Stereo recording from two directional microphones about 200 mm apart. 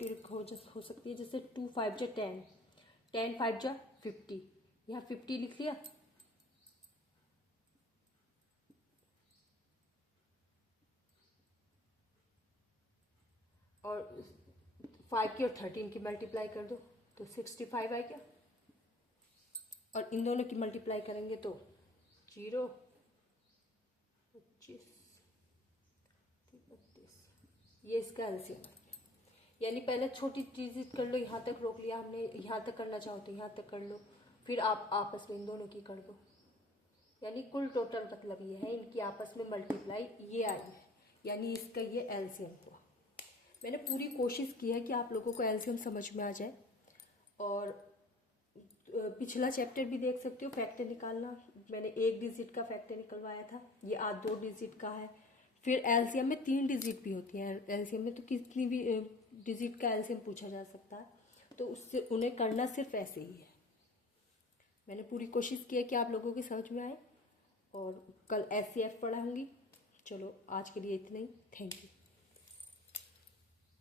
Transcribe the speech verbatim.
फिर हो हो सकती है जैसे टू फाइव जा टेन, टेन फाइव जा फिफ्टी, यहाँ फिफ्टी लिख लिया, और फाइव की और थर्टीन की मल्टीप्लाई कर दो तो सिक्सटी फाइव आएगा, और इन दोनों की मल्टीप्लाई करेंगे तो जीरो पच्चीस बत्तीस, ये इसका एलसीएम है। यानी पहले छोटी चीज कर लो, यहाँ तक रोक लिया हमने, यहाँ तक करना चाहो तो यहाँ तक कर लो, फिर आप आपस में इन दोनों की कर दो। यानी कुल टोटल मतलब ये है इनकी आपस में मल्टीप्लाई ये आई है, यानी इसका ये एलसीएम हुआ। मैंने पूरी कोशिश की है कि आप लोगों को एलसीएम समझ में आ जाए, और पिछला चैप्टर भी देख सकते हो फैक्टर निकालना, मैंने एक डिजिट का फैक्टर निकलवाया था, ये आज दो डिजिट का है। फिर एलसीएम में तीन डिजिट भी होती है, एलसीएम में तो कितनी भी डिजिट का एलसीएम पूछा जा सकता है, तो उससे उन्हें करना सिर्फ ऐसे ही है। मैंने पूरी कोशिश की है कि आप लोगों की समझ में आए, और कल एस सी एफ पढ़ाऊंगी। चलो आज के लिए इतना ही, थैंक यू।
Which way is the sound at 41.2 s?
50° left (ahead or behind).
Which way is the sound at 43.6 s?
50° left (ahead or behind).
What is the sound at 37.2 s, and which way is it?
A woman's voice, 20° left (ahead or behind).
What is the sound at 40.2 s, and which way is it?
A woman's voice, 35° left (ahead or behind).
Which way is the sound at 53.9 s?
40° left (ahead or behind).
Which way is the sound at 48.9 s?
40° left (ahead or behind).